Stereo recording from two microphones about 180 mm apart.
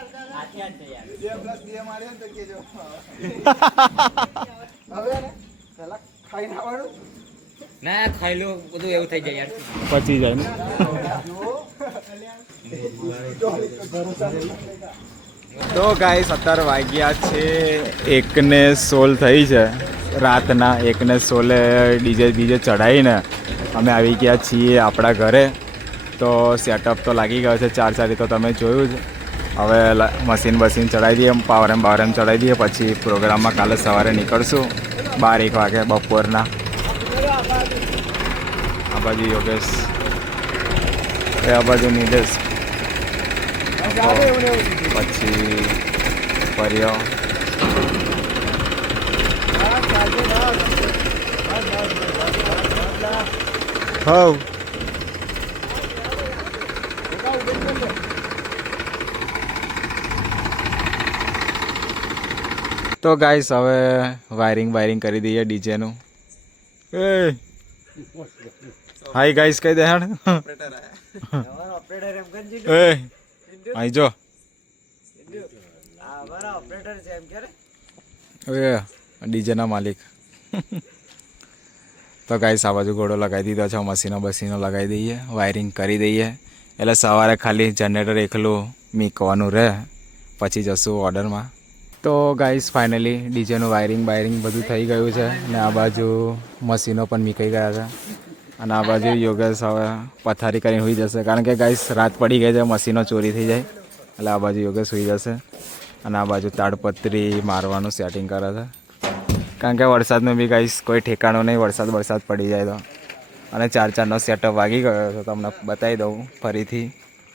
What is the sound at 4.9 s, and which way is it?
Cricket, 10° right (ahead or behind).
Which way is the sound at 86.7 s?
15° left (ahead or behind).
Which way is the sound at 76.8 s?
30° left (ahead or behind).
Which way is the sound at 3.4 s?
30° right (ahead or behind).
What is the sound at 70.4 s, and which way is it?
Speech, 30° left (ahead or behind).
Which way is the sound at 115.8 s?
10° right (ahead or behind).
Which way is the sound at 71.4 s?
45° left (ahead or behind).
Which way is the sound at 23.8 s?
15° right (ahead or behind).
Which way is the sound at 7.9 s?
60° right (ahead or behind).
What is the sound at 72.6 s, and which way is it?
Speech, 5° left (ahead or behind).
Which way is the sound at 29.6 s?
Centre (ahead or behind).